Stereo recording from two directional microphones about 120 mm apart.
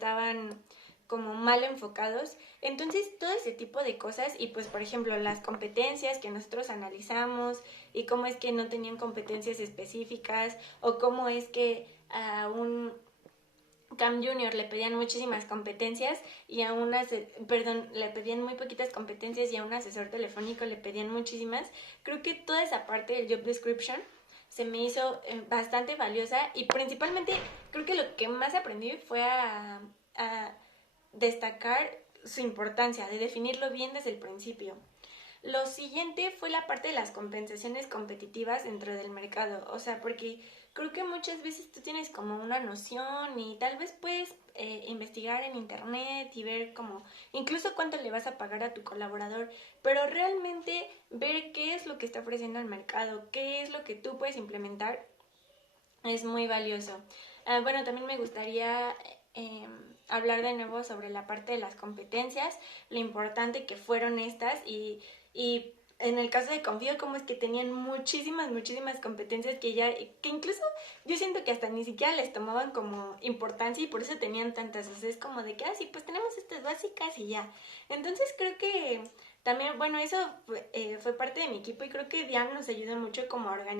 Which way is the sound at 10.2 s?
40° left (ahead or behind).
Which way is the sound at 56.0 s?
35° left (ahead or behind).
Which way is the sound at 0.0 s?
35° left (ahead or behind).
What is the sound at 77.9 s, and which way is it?
Speech, 35° left (ahead or behind).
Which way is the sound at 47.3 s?
30° left (ahead or behind).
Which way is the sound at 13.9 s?
35° left (ahead or behind).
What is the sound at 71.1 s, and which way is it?
Speech, 40° left (ahead or behind).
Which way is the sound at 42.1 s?
40° left (ahead or behind).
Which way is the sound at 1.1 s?
35° left (ahead or behind).